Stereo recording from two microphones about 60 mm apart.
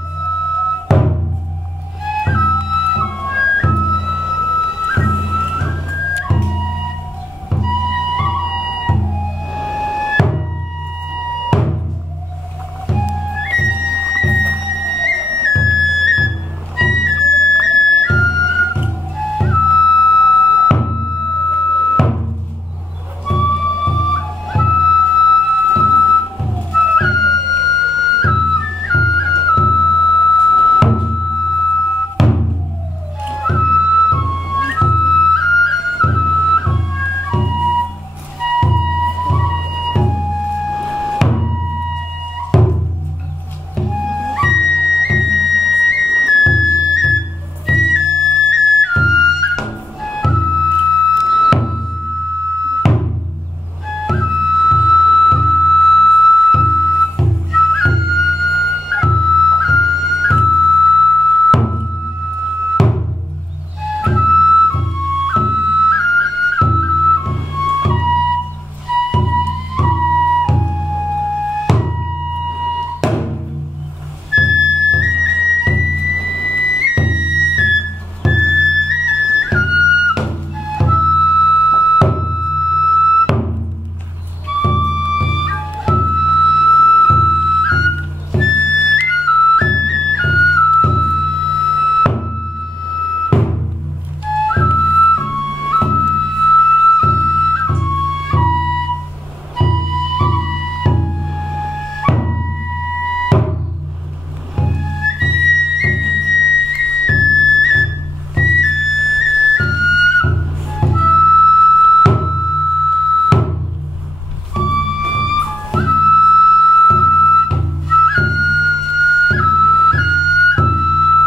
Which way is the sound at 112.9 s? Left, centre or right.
Centre.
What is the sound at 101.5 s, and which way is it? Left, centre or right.
Music, centre.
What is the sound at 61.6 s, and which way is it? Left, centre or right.
Music, centre.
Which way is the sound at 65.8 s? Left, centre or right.
Centre.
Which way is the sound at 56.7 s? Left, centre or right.
Centre.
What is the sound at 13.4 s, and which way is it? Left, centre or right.
Music, centre.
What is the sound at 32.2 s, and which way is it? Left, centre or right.
Music, centre.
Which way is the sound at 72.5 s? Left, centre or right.
Centre.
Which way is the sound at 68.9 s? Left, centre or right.
Centre.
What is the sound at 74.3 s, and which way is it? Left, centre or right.
Music, centre.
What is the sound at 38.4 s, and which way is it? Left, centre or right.
Music, centre.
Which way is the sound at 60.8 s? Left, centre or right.
Centre.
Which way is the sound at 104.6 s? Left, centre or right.
Centre.